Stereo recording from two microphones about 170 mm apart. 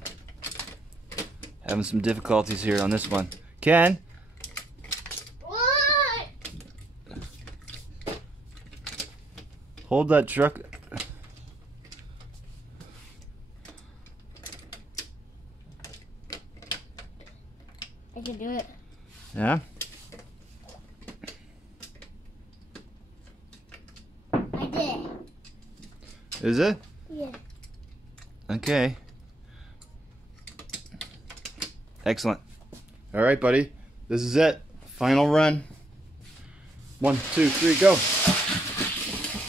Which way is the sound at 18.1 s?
50° left (ahead or behind).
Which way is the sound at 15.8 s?
20° left (ahead or behind).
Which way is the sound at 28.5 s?
Centre (ahead or behind).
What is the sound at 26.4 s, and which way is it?
Speech, centre (ahead or behind).